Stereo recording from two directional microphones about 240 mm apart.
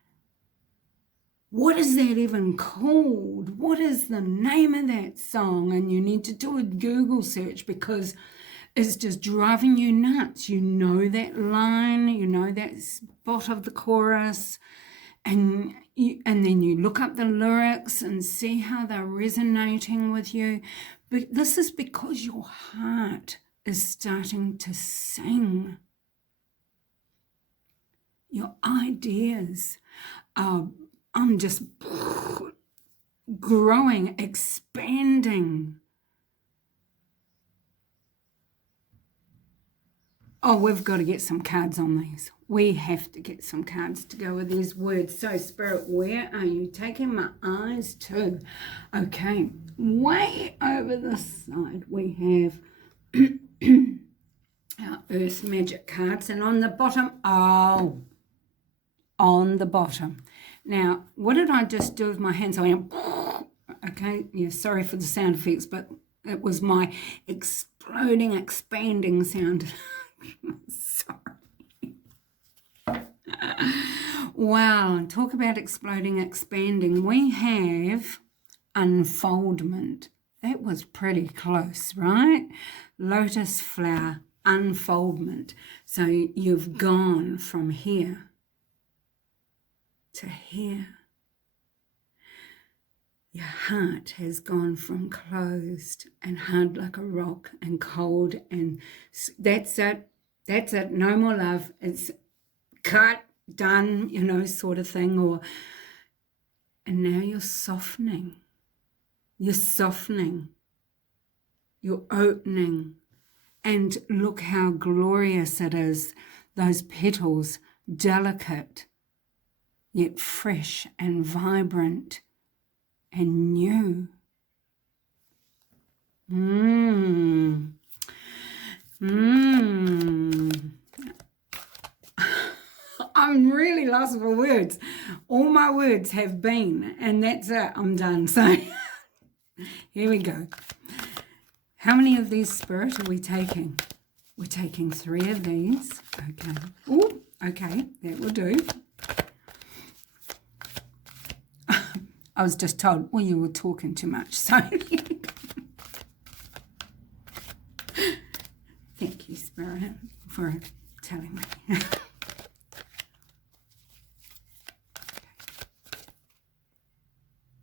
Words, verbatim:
What is that even called? What is the name of that song? And you need to do a Google search because it's just driving you nuts. You know that line, you know that spot of the chorus, and you, and then you look up the lyrics and see how they're resonating with you. But this is because your heart is starting to sing. Your ideas are I'm just growing, expanding. Oh, we've got to get some cards on these. We have to get some cards to go with these words. So, Spirit, where are you taking my eyes to? Okay, way over this side we have our Earth Magic cards. And on the bottom, oh, on the bottom. Now, what did I just do with my hands? I went, okay, yeah, sorry for the sound effects, but it was my exploding, expanding sound. Sorry. Wow, talk about exploding, expanding. We have unfoldment. That was pretty close, right? Lotus flower, unfoldment. So you've gone from here to here. Your heart has gone from closed and hard like a rock and cold, and that's it, that's it, no more love, it's cut, done, you know, sort of thing. Or and now you're softening, you're softening, you're opening, and look how glorious it is, those petals, delicate, yet fresh and vibrant and new. Mmm. Mmm. I'm really lost for words. All my words have been, and that's it. I'm done. So here we go. How many of these, Spirit, are we taking? We're taking three of these. Okay. Oh, okay. That will do. I was just told, well, you were talking too much. So thank you, Spirit, for telling me.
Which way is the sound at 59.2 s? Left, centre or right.
Right.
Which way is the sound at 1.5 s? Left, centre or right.
Right.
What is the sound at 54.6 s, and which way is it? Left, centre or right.
Speech, right.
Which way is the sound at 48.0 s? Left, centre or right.
Right.